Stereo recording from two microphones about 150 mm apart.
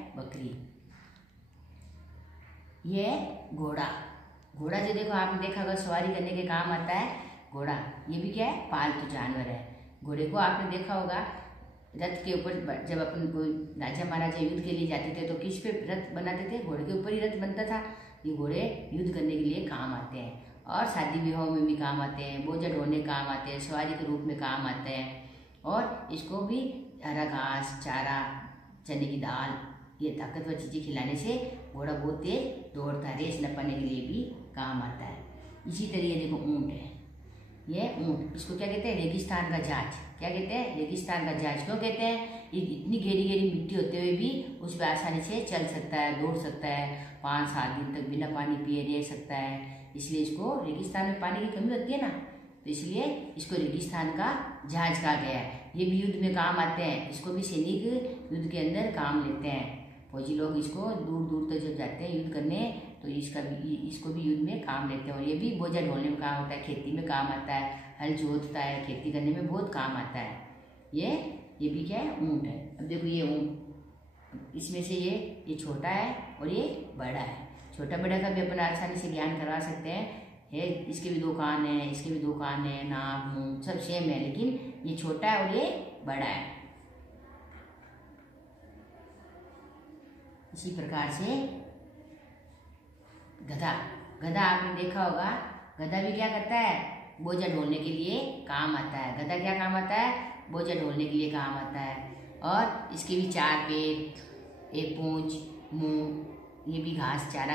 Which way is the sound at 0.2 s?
10° left (ahead or behind).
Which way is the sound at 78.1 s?
10° left (ahead or behind).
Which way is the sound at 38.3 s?
5° left (ahead or behind).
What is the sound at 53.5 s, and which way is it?
A woman's voice, 5° left (ahead or behind).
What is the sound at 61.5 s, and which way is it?
A woman's voice, 10° left (ahead or behind).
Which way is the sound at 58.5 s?
5° left (ahead or behind).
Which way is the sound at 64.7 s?
10° left (ahead or behind).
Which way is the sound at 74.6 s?
5° left (ahead or behind).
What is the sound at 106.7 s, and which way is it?
A woman's voice, 10° left (ahead or behind).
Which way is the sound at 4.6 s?
5° left (ahead or behind).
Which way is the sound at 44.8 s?
10° left (ahead or behind).